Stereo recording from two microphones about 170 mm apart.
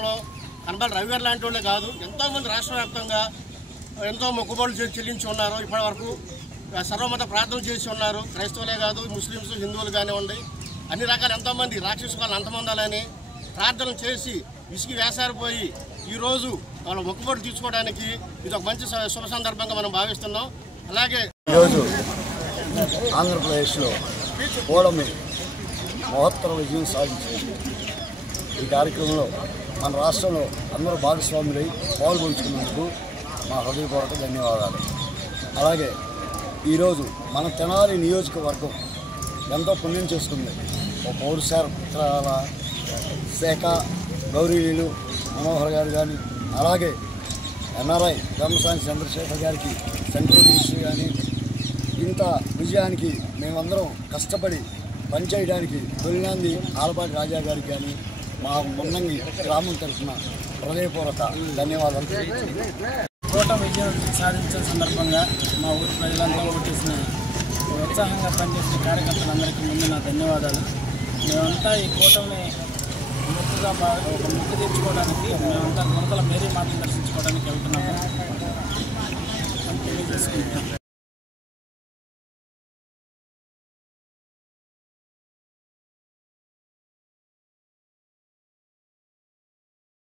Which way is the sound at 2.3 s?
5° left (ahead or behind).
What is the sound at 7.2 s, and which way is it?
Speech, 40° left (ahead or behind).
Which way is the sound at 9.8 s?
Centre (ahead or behind).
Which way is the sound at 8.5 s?
35° left (ahead or behind).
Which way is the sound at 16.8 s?
Centre (ahead or behind).